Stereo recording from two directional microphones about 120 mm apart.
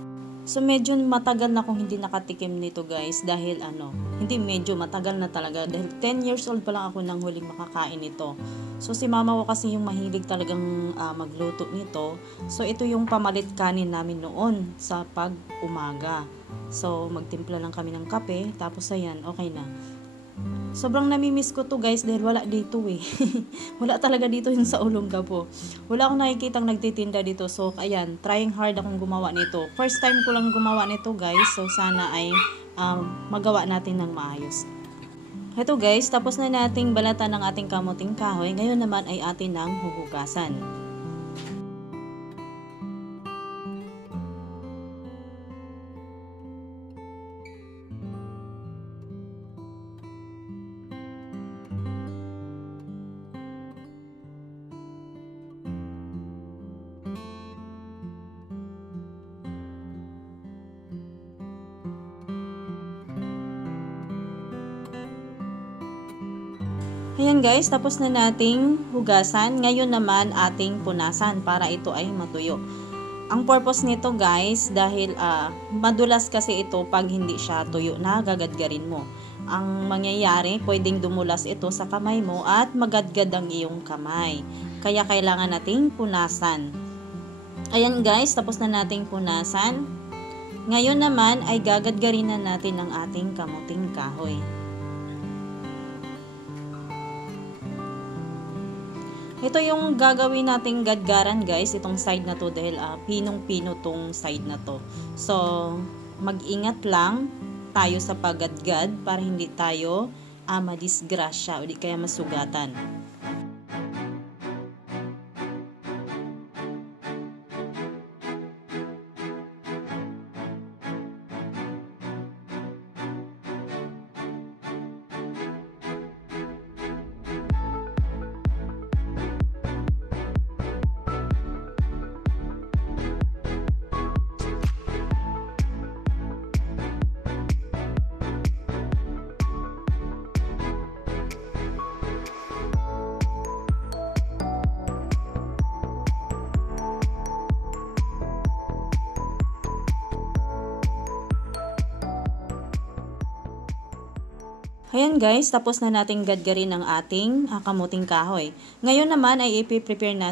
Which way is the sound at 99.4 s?
35° right (ahead or behind).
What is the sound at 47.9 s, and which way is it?
Music, centre (ahead or behind).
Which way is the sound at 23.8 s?
45° right (ahead or behind).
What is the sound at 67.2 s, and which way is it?
A woman's voice, 40° right (ahead or behind).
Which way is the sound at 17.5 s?
50° right (ahead or behind).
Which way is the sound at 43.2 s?
5° left (ahead or behind).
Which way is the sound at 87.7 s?
35° right (ahead or behind).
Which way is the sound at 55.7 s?
Centre (ahead or behind).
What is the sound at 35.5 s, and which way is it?
A woman's voice, 45° right (ahead or behind).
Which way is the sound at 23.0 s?
40° right (ahead or behind).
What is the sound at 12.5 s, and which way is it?
A woman's voice, 40° right (ahead or behind).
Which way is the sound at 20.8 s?
45° right (ahead or behind).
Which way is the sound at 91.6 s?
45° right (ahead or behind).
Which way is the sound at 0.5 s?
45° right (ahead or behind).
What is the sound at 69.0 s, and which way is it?
A woman's voice, 40° right (ahead or behind).